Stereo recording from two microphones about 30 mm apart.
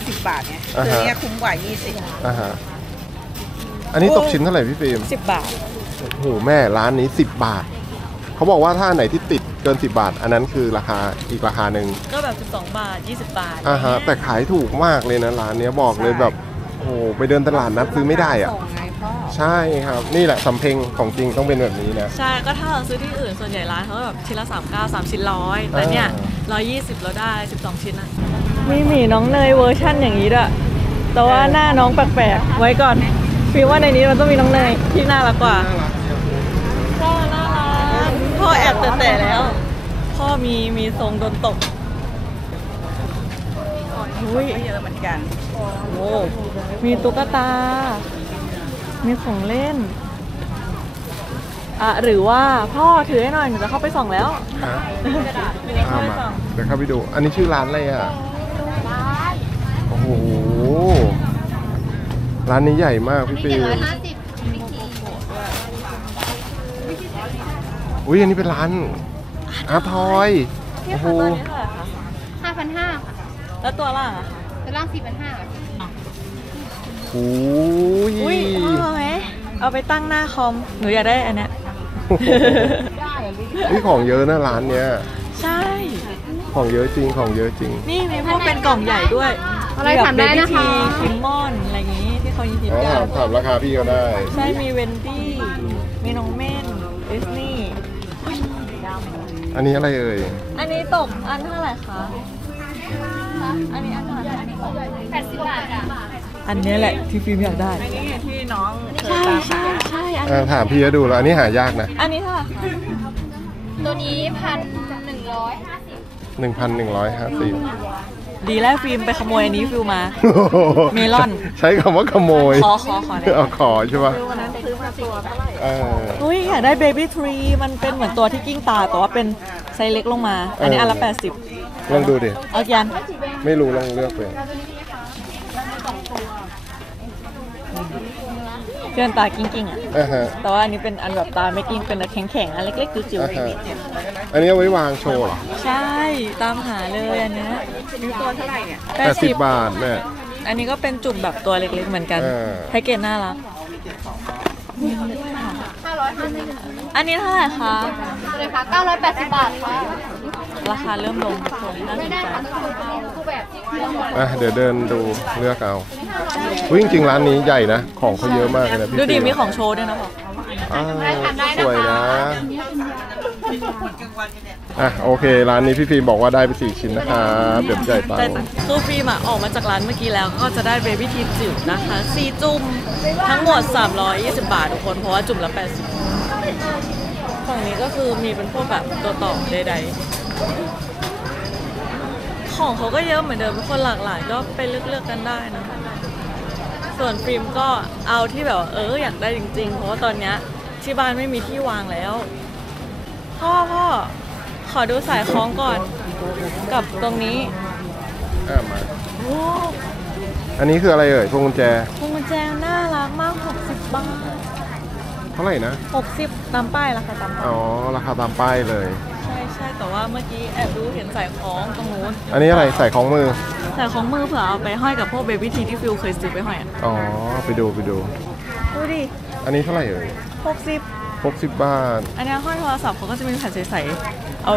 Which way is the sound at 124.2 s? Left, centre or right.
Centre.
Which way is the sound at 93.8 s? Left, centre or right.
Centre.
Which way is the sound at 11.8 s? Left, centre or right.
Centre.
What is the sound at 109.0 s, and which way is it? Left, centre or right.
Speech, centre.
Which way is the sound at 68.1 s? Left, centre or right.
Centre.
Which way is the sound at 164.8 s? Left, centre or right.
Centre.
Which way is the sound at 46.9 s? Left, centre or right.
Right.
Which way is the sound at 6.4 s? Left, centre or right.
Centre.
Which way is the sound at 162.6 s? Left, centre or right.
Centre.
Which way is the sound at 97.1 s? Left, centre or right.
Centre.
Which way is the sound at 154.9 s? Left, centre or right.
Centre.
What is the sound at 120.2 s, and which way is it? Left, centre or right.
Speech, centre.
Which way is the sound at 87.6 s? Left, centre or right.
Centre.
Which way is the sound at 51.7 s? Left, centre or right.
Right.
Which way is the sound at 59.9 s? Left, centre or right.
Centre.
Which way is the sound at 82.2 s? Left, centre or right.
Left.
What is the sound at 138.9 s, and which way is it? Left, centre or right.
Speech, centre.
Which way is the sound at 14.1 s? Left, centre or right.
Centre.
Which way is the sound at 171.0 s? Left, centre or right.
Centre.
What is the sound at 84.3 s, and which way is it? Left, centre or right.
A woman's voice, centre.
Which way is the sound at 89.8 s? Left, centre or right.
Centre.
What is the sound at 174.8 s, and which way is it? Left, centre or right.
Speech, right.